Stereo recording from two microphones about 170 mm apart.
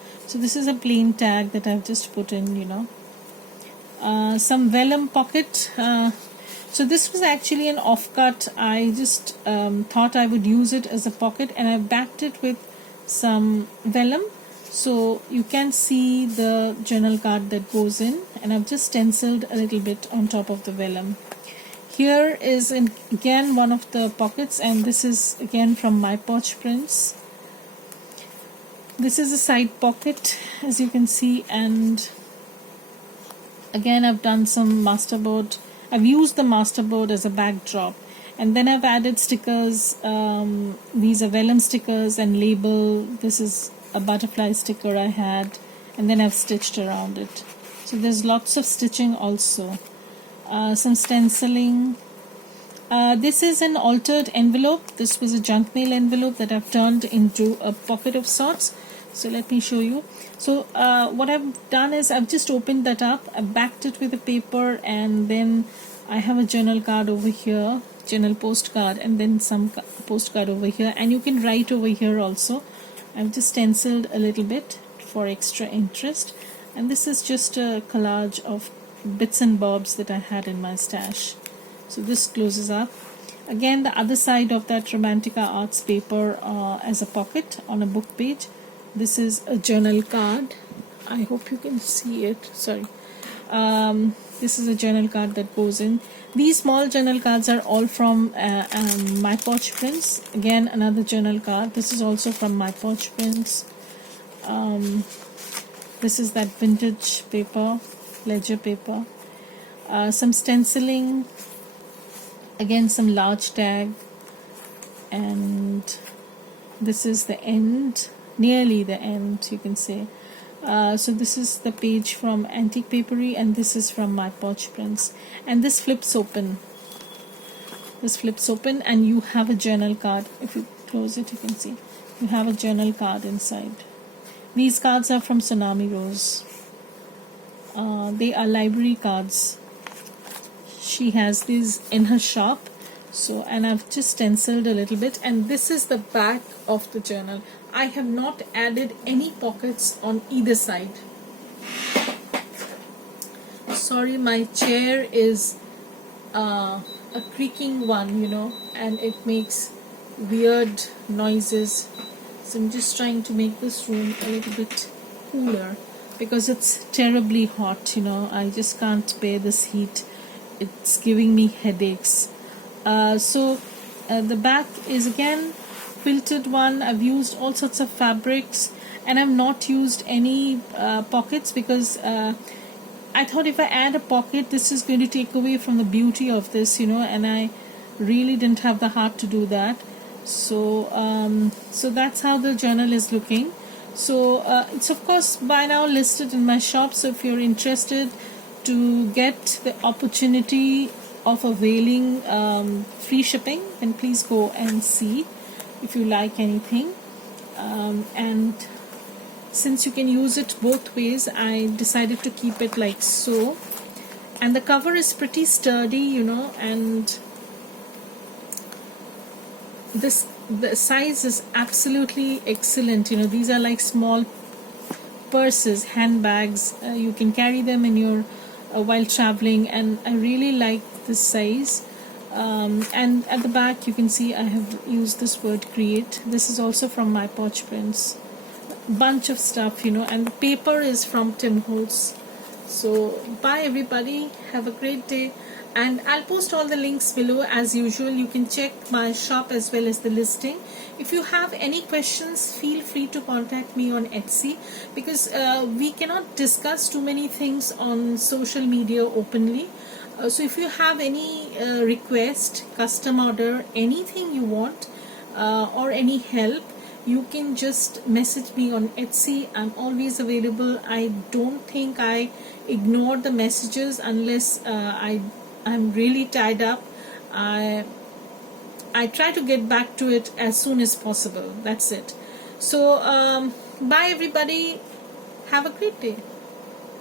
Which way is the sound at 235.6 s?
60° right (ahead or behind).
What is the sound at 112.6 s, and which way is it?
Speech, 50° right (ahead or behind).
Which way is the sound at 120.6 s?
50° right (ahead or behind).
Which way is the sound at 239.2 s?
55° right (ahead or behind).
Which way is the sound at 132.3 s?
50° right (ahead or behind).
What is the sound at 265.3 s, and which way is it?
A woman's voice, 75° right (ahead or behind).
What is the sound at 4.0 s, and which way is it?
Speech, 50° right (ahead or behind).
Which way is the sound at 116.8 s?
50° right (ahead or behind).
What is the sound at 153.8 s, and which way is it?
A woman's voice, 75° right (ahead or behind).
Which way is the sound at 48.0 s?
45° right (ahead or behind).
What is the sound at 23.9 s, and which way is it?
Speech, 50° right (ahead or behind).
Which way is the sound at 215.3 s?
60° right (ahead or behind).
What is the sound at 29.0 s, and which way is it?
Speech, 50° right (ahead or behind).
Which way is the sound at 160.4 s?
75° right (ahead or behind).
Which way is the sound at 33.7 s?
50° right (ahead or behind).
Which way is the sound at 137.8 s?
50° right (ahead or behind).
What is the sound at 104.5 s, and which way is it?
Speech, 50° right (ahead or behind).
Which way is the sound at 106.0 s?
50° right (ahead or behind).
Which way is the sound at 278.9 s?
70° right (ahead or behind).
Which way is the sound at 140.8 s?
45° right (ahead or behind).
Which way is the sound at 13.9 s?
50° right (ahead or behind).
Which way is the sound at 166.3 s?
55° right (ahead or behind).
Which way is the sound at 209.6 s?
55° right (ahead or behind).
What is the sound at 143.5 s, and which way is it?
A woman's voice, 55° right (ahead or behind).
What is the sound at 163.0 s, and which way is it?
A woman's voice, 75° right (ahead or behind).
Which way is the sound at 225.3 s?
60° right (ahead or behind).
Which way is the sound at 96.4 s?
55° right (ahead or behind).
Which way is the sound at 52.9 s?
45° right (ahead or behind).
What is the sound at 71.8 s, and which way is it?
Speech, 55° right (ahead or behind).